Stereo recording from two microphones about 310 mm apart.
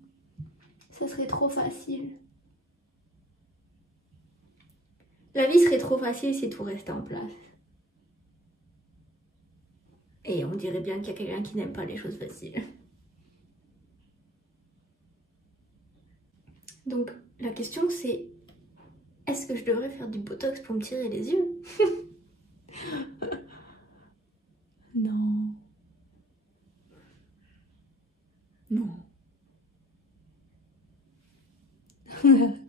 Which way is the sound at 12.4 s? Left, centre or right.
Left.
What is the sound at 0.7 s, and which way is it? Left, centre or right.
Speech, left.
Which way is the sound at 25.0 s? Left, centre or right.
Left.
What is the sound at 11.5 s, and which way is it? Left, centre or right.
Speech, centre.